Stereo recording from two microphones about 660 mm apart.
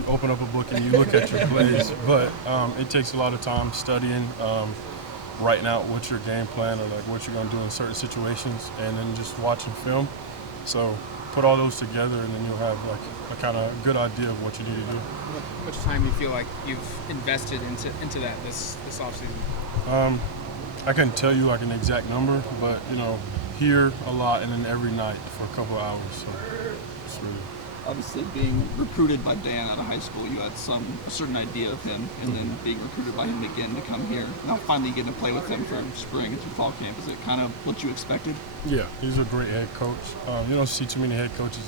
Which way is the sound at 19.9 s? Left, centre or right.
Left.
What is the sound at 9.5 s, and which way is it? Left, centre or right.
Speech, left.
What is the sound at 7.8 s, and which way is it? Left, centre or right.
Speech, left.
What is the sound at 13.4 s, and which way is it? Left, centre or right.
Speech, left.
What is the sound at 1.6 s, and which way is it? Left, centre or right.
Speech, left.